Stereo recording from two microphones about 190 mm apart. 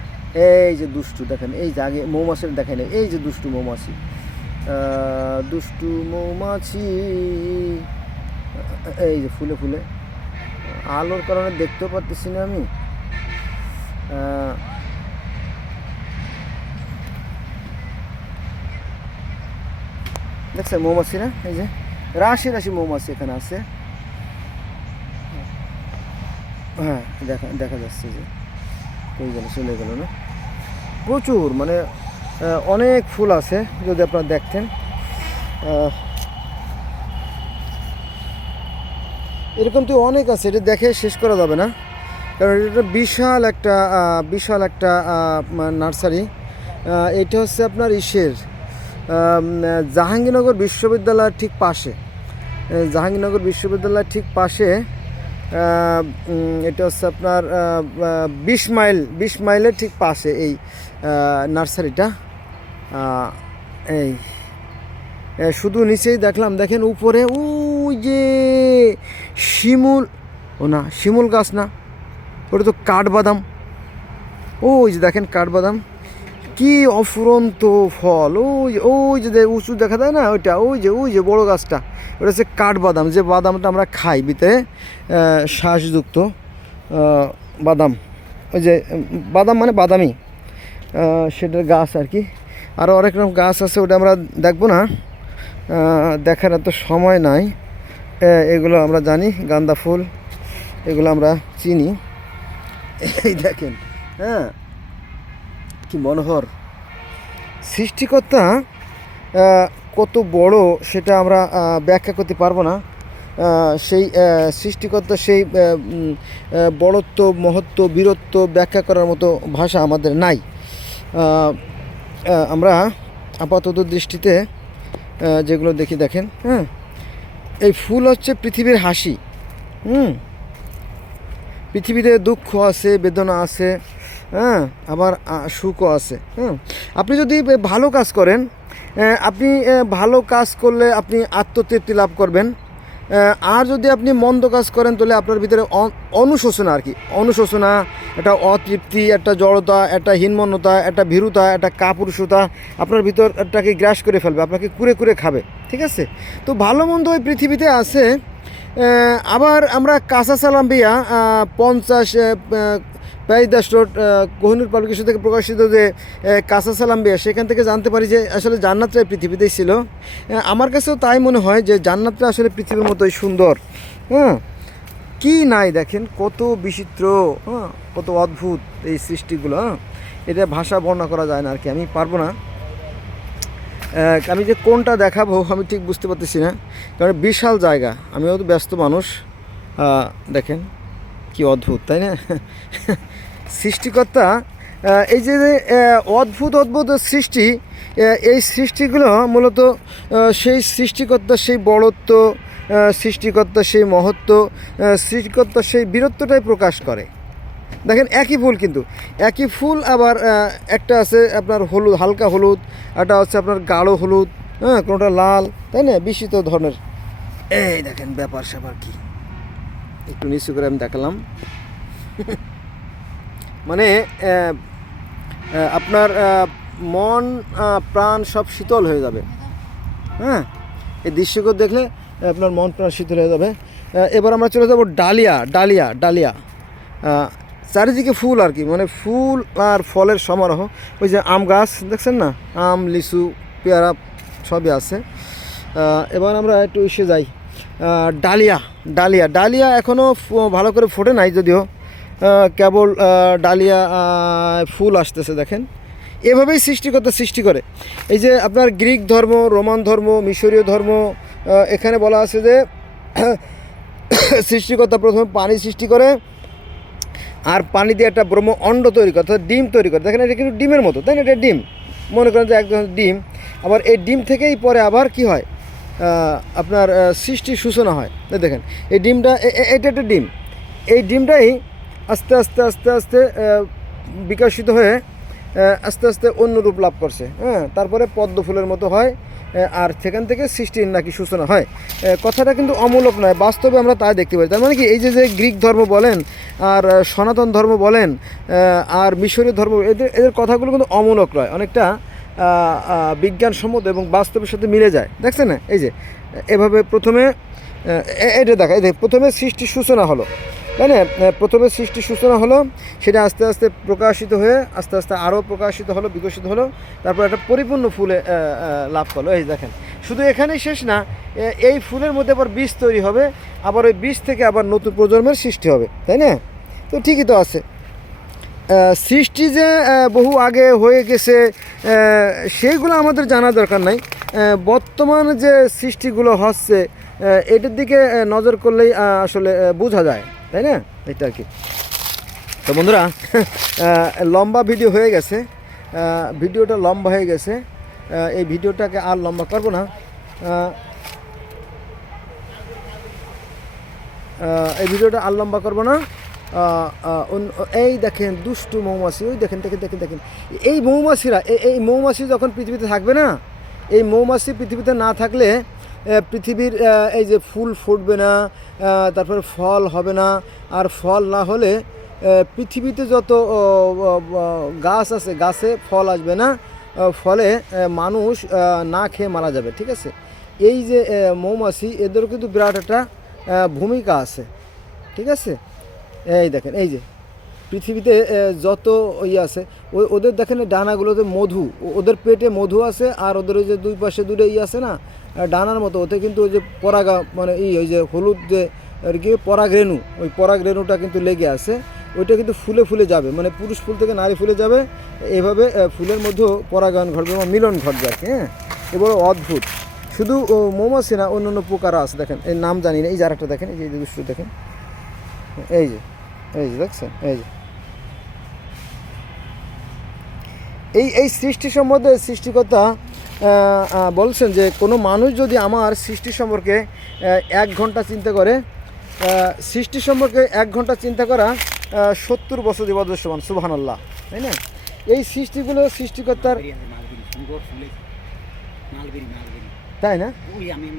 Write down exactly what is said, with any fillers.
এই যে দুষ্টু দেখেন, এই যে আগে মৌমাছি দেখেন, এই যে দুষ্টু মৌমাছি, দুষ্টু মৌমাছি এই যে ফুলে ফুলে, আলোর কারণে দেখতেও পারতেছি না আমি। দেখছেন মৌমাছিরা, এই যে রাশি রাশি মৌমাছি এখানে আছে। হ্যাঁ দেখা দেখা যাচ্ছে যে কই গেল, চলে গেল না। প্রচুর মানে অনেক ফুল আছে যদি আপনারা দেখতেন। এরকম তো অনেক আছে, এটা দেখে শেষ করা যাবে না, কারণ এটা বিশাল একটা বিশাল একটা নার্সারি। এটা হচ্ছে আপনার ইসের জাহাঙ্গীরনগর বিশ্ববিদ্যালয়ের ঠিক পাশে, জাহাঙ্গীরনগর বিশ্ববিদ্যালয়ের ঠিক পাশে। এটা হচ্ছে আপনার বিশ মাইল বিশ মাইলের ঠিক পাশে এই নার্সারিটা। এই শুধু নিচেই দেখলাম, দেখেন উপরে ওই যে শিমুল, ও না শিমুল গাছ না, ওটা তো কাঠবাদাম। ওই যে দেখেন কাঠবাদাম, কি অফুরন্ত ফল। ওই ওই যে উঁচু দেখা যায় না ওইটা, ওই যে ওই যে বড়ো গাছটা, ওটা হচ্ছে কাঠবাদাম, যে বাদামটা আমরা খাই, ভিতরে শ্বাসযুক্ত বাদাম, ওই যে বাদাম মানে বাদামি, সেটার গাছ আর কি। আরও অনেক রকম গাছ আছে, ওটা আমরা দেখবো না, দেখার এত সময় নাই। এগুলো আমরা জানি, গাঁদা ফুল এগুলো আমরা চিনি। এই দেখেন, হ্যাঁ কি মনোহর সৃষ্টিকর্তা, কত বড় সেটা আমরা ব্যাখ্যা করতে পারবো না। সেই সৃষ্টিকর্তা সেই বড়ত্ব, মহত্ব, বীরত্ব ব্যাখ্যা করার মতো ভাষা আমাদের নাই। আমরা আপাতত দৃষ্টিতে যেগুলো দেখি, দেখেন, হ্যাঁ এই ফুল হচ্ছে পৃথিবীর হাসি। হুম পৃথিবীতে দুঃখ আছে, বেদনা আছে, হ্যাঁ আবার সুখও আছে। হ্যাঁ আপনি যদি ভালো কাজ করেন, আপনি ভালো কাজ করলে আপনি আত্মতৃপ্তি লাভ করবেন। আর যদি আপনি মন্দ কাজ করেন তাহলে আপনার ভিতরে অনুশোচনা আর কি, অনুশোচনা, একটা অতৃপ্তি, একটা জড়তা, একটা হীনমন্যতা, একটা ভীরুতা, একটা কাপুরুষতা আপনার ভিতরটাকে গ্রাস করে ফেলবে, আপনাকে কুরে কুরে খাবে। ঠিক আছে, তো ভালো মন্দ ওই পৃথিবীতে আছে। আবার আমরা কাঁচা সালাম বিয়া পঞ্চাশ প্যারিদাস রোড কোহিনুর পাবলিকেশন থেকে প্রকাশিত যে কাঁচা সালাম বিয়া, সেখান থেকে জানতে পারি যে আসলে জান্নাতটাই পৃথিবীতেই ছিল। আমার কাছেও তাই মনে হয় যে জান্নাতটা আসলে পৃথিবীর মতোই সুন্দর। হ্যাঁ কি নাই দেখেন, কত বিচিত্র, হ্যাঁ কত অদ্ভুত এই সৃষ্টিগুলো। হ্যাঁ এটা ভাষা বর্ণনা করা যায় না আর কি, আমি পারবো না। আমি যে কোনটা দেখাবো আমি ঠিক বুঝতে পারতেছি না, কারণ বিশাল জায়গা, আমিও তো ব্যস্ত মানুষ। দেখেন কি অদ্ভুত, তাই না? সৃষ্টিকর্তা এই যে অদ্ভুত অদ্ভুত সৃষ্টি, এই সৃষ্টিগুলো মূলত সেই সৃষ্টিকর্তা সেই বড়ত্ব, সৃষ্টিকর্তা সেই মহত্ব, সৃষ্টিকর্তা সেই বীরত্বটাই প্রকাশ করে। দেখেন একই ফুল, কিন্তু একই ফুল আবার একটা আছে আপনার হলুদ, হালকা হলুদ, একটা হচ্ছে আপনার গাঢ় হলুদ, হ্যাঁ কোনোটা লাল, তাই না, বিচিত্র ধরনের। এই দেখেন ব্যাপার স্যাপার কি, একটু নিচু করে আমি দেখালাম। মানে আপনার মন প্রাণ সব শীতল হয়ে যাবে। হ্যাঁ এই দৃশ্যকে দেখলে আপনার মন প্রাণ শীতল হয়ে যাবে। এবার আমরা চলে যাবো ডালিয়া, ডালিয়া ডালিয়া চারিদিকে ফুল আর কি, মানে ফুল আর ফলের সমারোহ। ওই যে আম গাছ দেখছেন না, আম লিচু পেয়ারা সবই আছে। এবার আমরা একটু এসে যাই ডালিয়া। ডালিয়া ডালিয়া এখনও ভালো করে ফোটে নাই, যদিও কেবল ডালিয়া ফুল আসতেছে। দেখেন এভাবেই সৃষ্টিকর্তা সৃষ্টি করে। এই যে আপনার গ্রিক ধর্ম, রোমান ধর্ম, মিশরীয় ধর্ম, এখানে বলা আছে যে সৃষ্টিকর্তা প্রথমে পানি সৃষ্টি করে, আর পানি দিয়ে একটা ব্রহ্ম অণ্ড তৈরি করে, অর্থাৎ ডিম তৈরি করে। দেখেন এটা কিন্তু ডিমের মতো, তাই না? এটা ডিম, মনে করেন যে একদম ডিম। আবার এই ডিম থেকেই পরে আবার কি হয়, আপনার সৃষ্টির সূচনা হয়। দেখেন এই ডিমটা, এটা একটা ডিম, এই ডিমটাই আস্তে আস্তে আস্তে আস্তে বিকশিত হয়ে আস্তে আস্তে অন্য রূপ লাভ করছে। হ্যাঁ, তারপরে পদ্ম ফুলের মতো হয়, আর সেখান থেকে সৃষ্টির নাকি সূচনা হয়। কথাটা কিন্তু অমূলক নয়, বাস্তবে আমরা তাই দেখতে পাই। তার মানে কি, এই যে যে গ্রিক ধর্ম বলেন আর সনাতন ধর্ম বলেন আর মিশরীয় ধর্ম, এদের এদের কথাগুলো কিন্তু অমূলক নয়, অনেকটা বিজ্ঞানসম্মত এবং বাস্তবের সাথে মিলে যায়। দেখছেন না, এই যে এভাবে প্রথমে এটা দেখা, এই প্রথমে সৃষ্টির সূচনা হলো, তাই না? প্রথমে সৃষ্টির সূচনা হলো, সেটা আস্তে আস্তে প্রকাশিত হয়ে আস্তে আস্তে আরও প্রকাশিত হলো, বিকশিত হলো, তারপর একটা পরিপূর্ণ ফুলে লাভ করলো। এই দেখেন, শুধু এখানেই শেষ না, এই ফুলের মধ্যে আবার বীজ তৈরি হবে, আবার ওই বীজ থেকে আবার নতুন প্রজন্মের সৃষ্টি হবে, তাই না? তো ঠিকই তো আছে। সৃষ্টি যে বহু আগে হয়ে গেছে সেইগুলো আমাদের জানা দরকার নাই। বর্তমান যে সৃষ্টিগুলো হচ্ছে এটার দিকে নজর করলেই আসলে বোঝা যায়, তাই না? এটা আর কি। তো বন্ধুরা, লম্বা ভিডিও হয়ে গেছে, ভিডিওটা লম্বা হয়ে গেছে, এই ভিডিওটাকে আর লম্বা করব না। এই ভিডিওটা আর লম্বা করবো না। এই দেখেন দুষ্টু মৌমাছি, ওই দেখেন দেখেন দেখেন দেখেন এই মৌমাছিরা, এই মৌমাছি যখন পৃথিবীতে থাকবে না, এই মৌমাছি পৃথিবীতে না থাকলে পৃথিবীর এই যে ফুল ফুটবে না, তারপরে ফল হবে না, আর ফল না হলে পৃথিবীতে যত গাছ আছে গাছে ফল আসবে না, ফলে মানুষ না খেয়ে মারা যাবে। ঠিক আছে, এই যে মৌমাছি, এদেরও কিন্তু বিরাট একটা ভূমিকা আছে। ঠিক আছে, এই দেখেন, এই যে পৃথিবীতে যত ইয়ে আছে, ওদের দেখেন ডানাগুলোতে মধু, ওদের পেটে মধু আছে, আর ওদের ওই যে দুই পাশে দুটো ইয়ে আছে না ডানার মতো, ওতে কিন্তু ওই যে পরাগা, মানে এই ওই যে হলুদ যে আর কি পরাগ রেণু, ওই পরাগ রেণুটা কিন্তু লেগে আছে, ওইটা কিন্তু ফুলে ফুলে যাবে, মানে পুরুষ ফুল থেকে নারী ফুলে যাবে, এভাবে ফুলের মধ্যেও পরাগায়ন ঘটবে বা মিলন ঘটবে আর কি। হ্যাঁ, এ বড় অদ্ভুত। শুধু মৌমাছি না, অন্য অন্য পোকারা আছে, দেখেন এই নাম জানি না। এই যে আরেকটা দেখেন, এই যে দৃশ্য দেখেন, এই যে এই যে দেখছেন, এই যে এই এই সৃষ্টি সম্বন্ধে সৃষ্টিকর্তা বলছেন যে কোনো মানুষ যদি আমার সৃষ্টি সম্পর্কে এক ঘন্টা চিন্তা করে, সৃষ্টি সম্পর্কে এক ঘন্টা চিন্তা করা সত্তর বছর ইবাদতের সমান। সুবহানাল্লাহ, তাই না? এই সৃষ্টিগুলো সৃষ্টিকর্তার, তাই না?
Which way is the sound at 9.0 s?
20° left (ahead or behind).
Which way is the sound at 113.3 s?
15° left (ahead or behind).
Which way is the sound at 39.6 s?
35° left (ahead or behind).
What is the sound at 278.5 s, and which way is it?
Speech, 25° left (ahead or behind).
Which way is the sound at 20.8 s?
20° left (ahead or behind).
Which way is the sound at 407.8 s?
5° right (ahead or behind).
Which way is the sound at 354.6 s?
Centre (ahead or behind).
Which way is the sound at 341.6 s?
30° right (ahead or behind).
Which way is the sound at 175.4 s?
20° left (ahead or behind).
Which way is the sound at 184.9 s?
20° left (ahead or behind).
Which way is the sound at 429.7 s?
25° left (ahead or behind).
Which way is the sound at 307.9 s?
25° left (ahead or behind).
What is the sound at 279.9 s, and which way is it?
Speech, 10° left (ahead or behind).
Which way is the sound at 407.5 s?
20° left (ahead or behind).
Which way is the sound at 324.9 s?
25° left (ahead or behind).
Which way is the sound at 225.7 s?
20° left (ahead or behind).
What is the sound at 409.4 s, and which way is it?
Speech, 10° right (ahead or behind).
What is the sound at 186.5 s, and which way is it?
Speech, 20° left (ahead or behind).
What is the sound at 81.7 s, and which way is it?
A man's voice, 5° left (ahead or behind).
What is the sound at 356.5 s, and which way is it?
Speech, 20° left (ahead or behind).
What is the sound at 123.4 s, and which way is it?
Speech, 30° left (ahead or behind).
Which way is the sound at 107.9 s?
10° left (ahead or behind).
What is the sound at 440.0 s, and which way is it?
Speech, 15° left (ahead or behind).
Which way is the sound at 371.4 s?
25° left (ahead or behind).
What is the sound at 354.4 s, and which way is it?
Speech, 15° left (ahead or behind).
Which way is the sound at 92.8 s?
25° left (ahead or behind).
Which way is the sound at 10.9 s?
15° left (ahead or behind).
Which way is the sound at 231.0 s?
25° left (ahead or behind).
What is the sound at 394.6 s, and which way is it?
Speech, 25° left (ahead or behind).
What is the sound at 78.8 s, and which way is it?
Speech, 25° left (ahead or behind).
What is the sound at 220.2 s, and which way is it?
Speech, 25° left (ahead or behind).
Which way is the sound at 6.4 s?
15° left (ahead or behind).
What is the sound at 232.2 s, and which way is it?
Speech, 40° left (ahead or behind).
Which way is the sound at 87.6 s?
5° left (ahead or behind).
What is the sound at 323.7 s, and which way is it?
Speech, centre (ahead or behind).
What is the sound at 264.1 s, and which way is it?
Speech, 20° left (ahead or behind).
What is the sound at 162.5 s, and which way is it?
Speech, 25° left (ahead or behind).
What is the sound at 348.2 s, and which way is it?
Speech, 20° left (ahead or behind).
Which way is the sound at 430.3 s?
25° left (ahead or behind).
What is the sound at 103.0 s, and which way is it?
Speech, 20° left (ahead or behind).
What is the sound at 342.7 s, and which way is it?
Speech, 35° left (ahead or behind).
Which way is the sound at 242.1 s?
15° left (ahead or behind).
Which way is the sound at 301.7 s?
5° left (ahead or behind).